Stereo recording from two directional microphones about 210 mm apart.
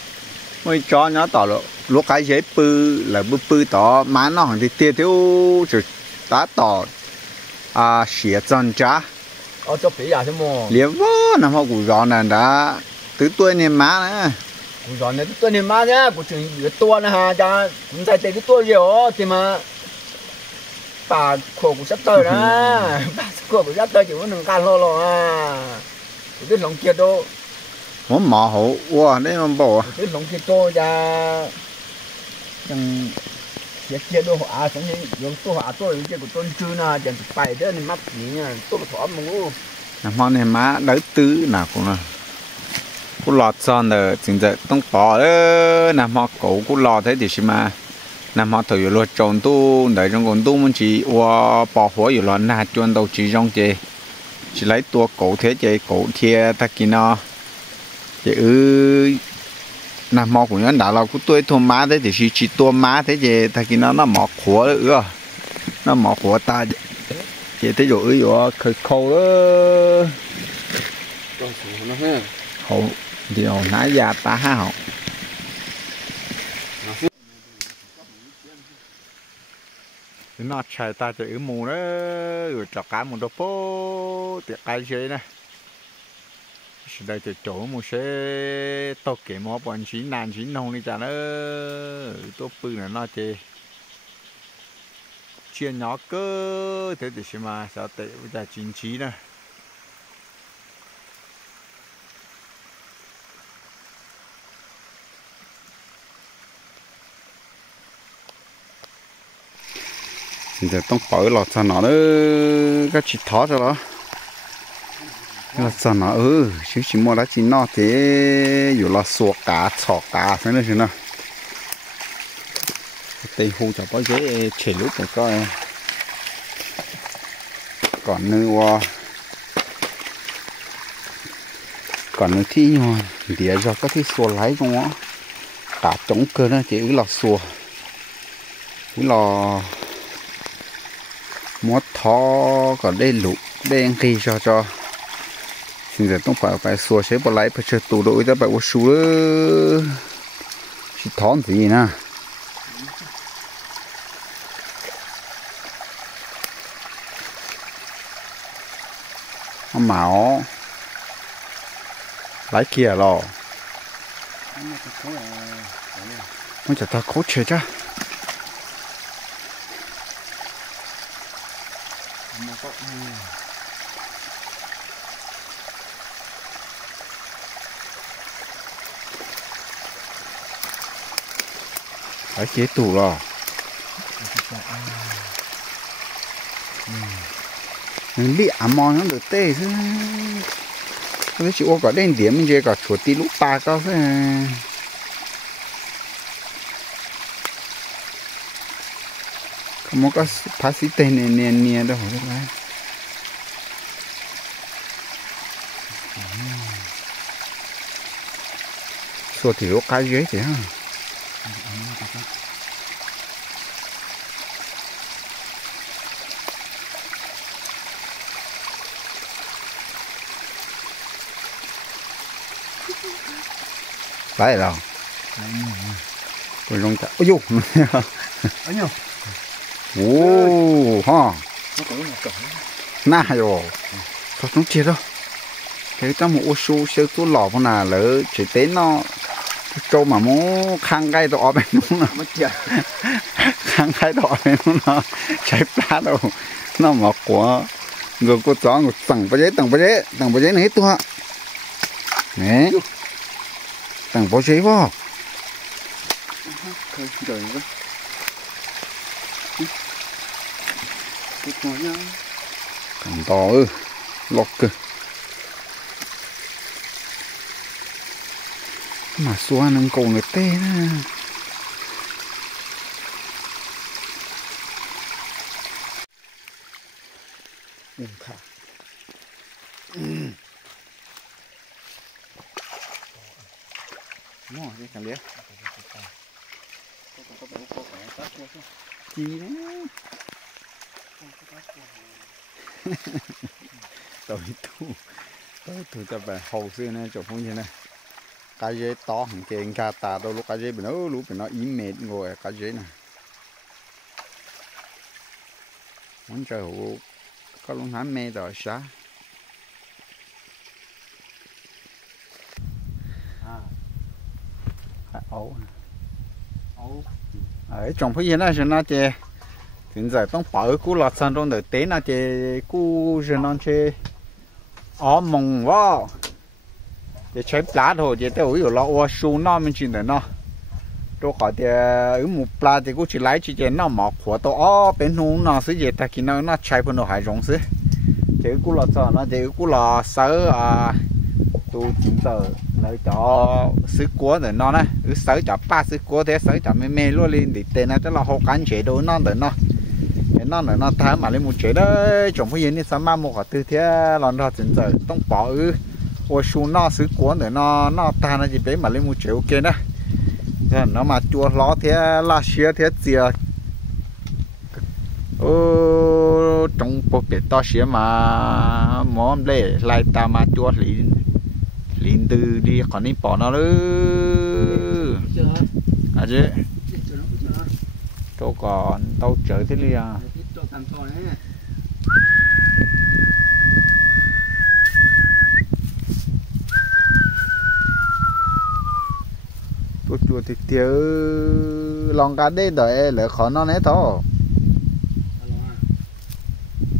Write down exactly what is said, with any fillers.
mới cho nó tỏ lộ lúc cái giấy pư là bư pư tỏ má nó hàng thì tiêu thiếu chỉ đã tỏ à xỉa chân trả ở chỗ phía nhà thế mà liếc vô nằm họ củ giò này đã tứ tuổi nên má nữa củ giò này tứ tuổi nên má nhá củ chừng cái tua này ha cha cũng sai tay cái tua gì đó thì mà bà khổ của sắp tới đó bà khổ của sắp tới chỉ muốn đừng can lo lo à cái lòng kia đâu muốn mỏ hổ wow đấy mà bỏ cái lòng kia to ra chẳng kia kia đâu à chẳng như dùng tôi hả tôi cái của tôn trư na chẳng phải đấy nên mắt gì nha tôi mà thỏa mông làm món này má đỡ tứ nào cũng là cũng lọt son rồi chính giờต้องbỏ đó làm món cổ cũng lọt thế thì xem mà làm món thử rồi trộn tu để trong còn tu mình chỉ wow bỏ火rồi lọt nạt chuẩn đầu chỉ trong chơi chỉ lấy tua cổ thế chơi cổ thia ta kia nó chứ làm mò của nó đã là cũng tôi thua má thế thì chỉ tua má thế chứ ta kia nó nó mò khóa nữa nó mò khóa ta chứ thế rồi rồi khơi khâu đó hậu thì hậu nãy giờ ta há hậu nó chạy ta chạy mù đó rồi chọc cá một đôi phố tiệt cái gì này đây từ chỗ một xe tàu kể mò bọn chín nàn chín nông đi chả nó tôi pư là nó chê chia nhỏ cơ thế thì xem mà sao tệ bây giờ chín chín nè giờต้องเปิดหลอดสนอเออก็ฉีดทอดแล้วหลอดสนอเออชิชิโมแล้วจีนอเทอยู่หลอดสัวกาฉอกกาใช่ไหมใช่ไหมตีหูจับไปเจ๊เฉลุกไปก็ก่อนนึกว่าก่อนนึกที่ยอนเดี๋ยวจะก็ที่สัวไหลตรงนี้กาจงเกินนะเจ๊หลอดสัวหลอดmót thò còn đây lũ đen kỳ cho cho xin giờต้องphải phải xua xếp vào lấy phải chơi tủ đội cho phải có số chỉ thón gì nè màu lấy kia rồi nó chả ta cố chơi chứ ở chế tủ rồi mình bị ám mòn nó được tê chứ cái chị ô có đen điểm mình chơi cả chuột tí lúc ta có cái không có phát xí tên nè nè nè đâu phải đấy Xua thì có cái ghế thế ha. Phải rồi. Rồi long ta. Ôi du. Ôi nhô. Ồ, ha. Na rồi. Sao nó chia đâu? Thế ta một ô su sơ tu lò phong nào lỡ chỉ tế nó trâu mà muốn khang gai đỏ bên nó mất chưa? Khang gai đỏ bên nó cháy phá đâu. Nó mà của người cô chó người tầng bao giấy tầng bao giấy tầng bao giấy này hết tua. Nè. Tầng bao giấy vô. Trời ơi. Cầm to ư. Lọc cơ. Mà xua nâng cổ người tê nè. Ừm khá. Ừm. Nó cái cả liếc. Chi đấy. Tôi tu. Tôi tu tập bài hậu xưa này chỗ phong như này. Cái dế to hàng kênh ca tà đâu lúc cái dế bị nó lúc bị nó ý mệt ngồi cái dế này. Muốn chơi hữu có lúc hám mê rồi xá. À ấu ấu ở trong phía dưới này là nó chê hiện giờต้องbảo cú lọt sang trong đời tế nó chê cú rồi nó chê ó mông vào để chơi plá thôi để tôi hiểu là ô su nó mình chỉ để nó tôi có thể ở một plá thì cũng chỉ lấy chỉ để nó mọc của tôi ó bênนู้นnó sử dụng tại khi nó nó chơi bên nó hay rong xí chỉ cũng là sao nó chỉ cũng là sớ à tôi chính giờ lấy cho sứ cua để nó này cứ sớ cho ba sứ cua thế sớ cho mê mê luôn lên để tên nó chắc là hộp cán chế đồ nó để nó để nó để nó thái mà lên một chế đấy trong phía dưới sắm một cái tư thế lần đó chính giờต้องbỏ ư ôi su nó sứ cua để nó nó ta nó chỉ bé mà lên một chế ok đó nó mà chua ló thế là xía thế gì ô trong bộ biệt to xía mà món lệ lại ta mà chua lì lín từ đi còn đi bỏ nó nữa à chứ tôi còn tao chở thế đi à tôi chua thì tiêu lòng cá đây đợi lỡ khó nó nấy thôi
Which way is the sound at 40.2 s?
5° left (ahead or behind).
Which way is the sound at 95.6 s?
Centre (ahead or behind).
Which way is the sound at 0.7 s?
Centre (ahead or behind).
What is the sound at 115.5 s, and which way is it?
Speech, 10° left (ahead or behind).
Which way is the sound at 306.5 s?
15° left (ahead or behind).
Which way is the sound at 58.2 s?
5° left (ahead or behind).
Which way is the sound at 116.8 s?
10° left (ahead or behind).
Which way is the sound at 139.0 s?
Centre (ahead or behind).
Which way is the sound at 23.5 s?
5° left (ahead or behind).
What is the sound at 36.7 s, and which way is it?
Speech, 15° left (ahead or behind).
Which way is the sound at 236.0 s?
Centre (ahead or behind).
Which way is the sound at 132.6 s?
Centre (ahead or behind).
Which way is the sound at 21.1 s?
5° left (ahead or behind).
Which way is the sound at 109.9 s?
40° left (ahead or behind).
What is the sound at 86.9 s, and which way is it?
Speech, 5° left (ahead or behind).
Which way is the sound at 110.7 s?
Centre (ahead or behind).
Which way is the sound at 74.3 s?
5° right (ahead or behind).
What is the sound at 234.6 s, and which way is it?
Speech, 5° left (ahead or behind).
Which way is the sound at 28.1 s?
Centre (ahead or behind).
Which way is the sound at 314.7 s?
5° left (ahead or behind).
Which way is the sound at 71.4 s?
45° right (ahead or behind).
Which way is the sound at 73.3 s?
20° right (ahead or behind).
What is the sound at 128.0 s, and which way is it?
Speech, 15° left (ahead or behind).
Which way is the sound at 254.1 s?
10° left (ahead or behind).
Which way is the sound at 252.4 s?
5° left (ahead or behind).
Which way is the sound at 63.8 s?
10° right (ahead or behind).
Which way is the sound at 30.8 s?
10° left (ahead or behind).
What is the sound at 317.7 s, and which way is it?
Speech, 10° left (ahead or behind).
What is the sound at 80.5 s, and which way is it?
Speech, 5° left (ahead or behind).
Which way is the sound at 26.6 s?
5° left (ahead or behind).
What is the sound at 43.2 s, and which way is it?
Speech, centre (ahead or behind).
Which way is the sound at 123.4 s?
25° left (ahead or behind).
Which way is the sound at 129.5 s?
30° right (ahead or behind).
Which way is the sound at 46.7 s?
5° right (ahead or behind).